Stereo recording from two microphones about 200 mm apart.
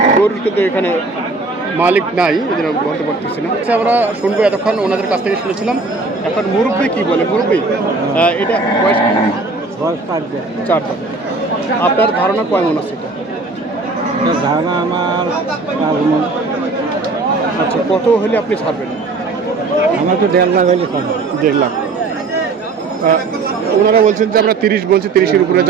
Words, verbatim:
গরুর কিন্তু এখানে মালিক নাই, এই জন্য বলতে পারতেছি না। আচ্ছা, আমরা শুনবো, এতক্ষণ ওনাদের কাছ থেকে শুনেছিলাম। এখন মুরব্বী কি বলে, মুরব্বী এটা বয়স চার দাঁত। আপনার ধারণা কয় মন আছে? এটা ধারণা আমার চার মন। আচ্ছা, কত হলে আপনি ছাড়বেন? আমার তো দেড় লাখ হলে ছাড়বেন। দেড় লাখ। ওনারা বলছেন যে আমরা তিরিশ বলছি, তিরিশের উপরে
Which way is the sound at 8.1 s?
5° left (ahead or behind).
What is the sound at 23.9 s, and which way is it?
A man's voice, 45° right (ahead or behind).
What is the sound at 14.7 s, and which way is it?
Mantra, 20° right (ahead or behind).